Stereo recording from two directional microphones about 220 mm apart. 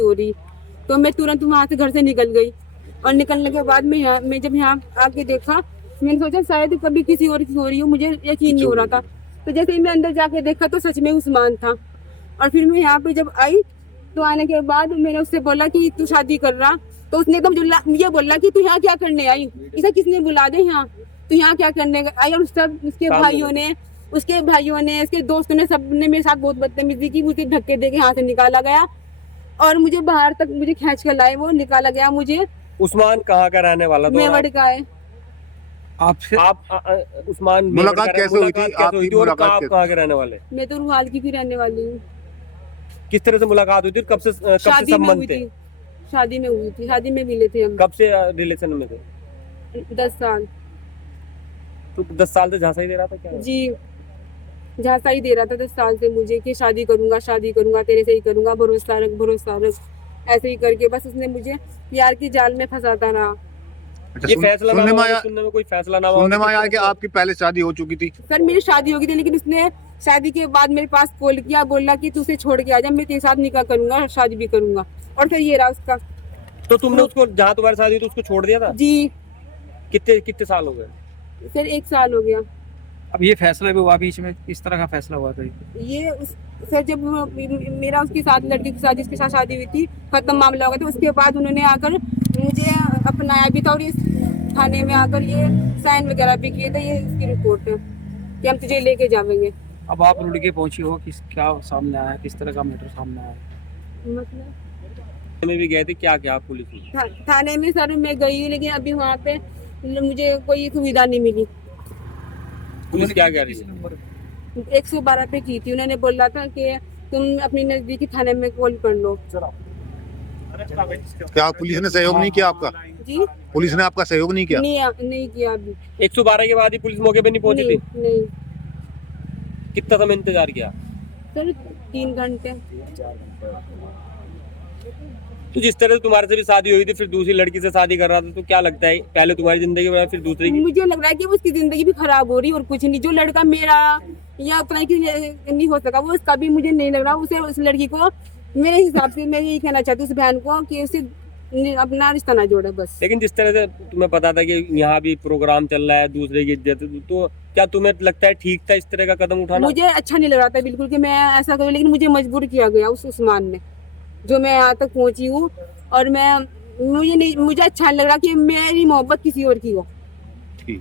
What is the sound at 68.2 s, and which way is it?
A woman's voice, 25° left (ahead or behind).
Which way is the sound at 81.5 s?
25° left (ahead or behind).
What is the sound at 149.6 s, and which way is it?
A woman's voice, 30° left (ahead or behind).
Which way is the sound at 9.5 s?
10° left (ahead or behind).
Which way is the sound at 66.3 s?
5° left (ahead or behind).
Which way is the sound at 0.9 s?
25° left (ahead or behind).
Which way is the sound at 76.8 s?
40° left (ahead or behind).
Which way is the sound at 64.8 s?
5° left (ahead or behind).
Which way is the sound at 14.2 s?
10° left (ahead or behind).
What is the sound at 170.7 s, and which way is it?
Speech, 10° left (ahead or behind).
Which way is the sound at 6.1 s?
15° left (ahead or behind).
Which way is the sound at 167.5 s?
25° left (ahead or behind).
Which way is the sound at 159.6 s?
25° left (ahead or behind).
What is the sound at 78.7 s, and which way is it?
A woman's voice, 25° left (ahead or behind).